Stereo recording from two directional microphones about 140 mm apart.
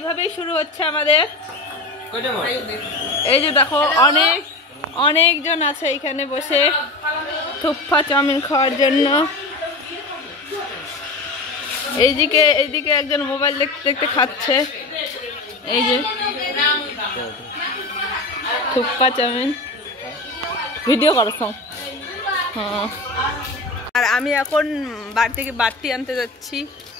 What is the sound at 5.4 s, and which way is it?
A woman's voice, 45° left (ahead or behind).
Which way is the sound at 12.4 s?
25° left (ahead or behind).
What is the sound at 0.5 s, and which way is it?
A woman's voice, 45° left (ahead or behind).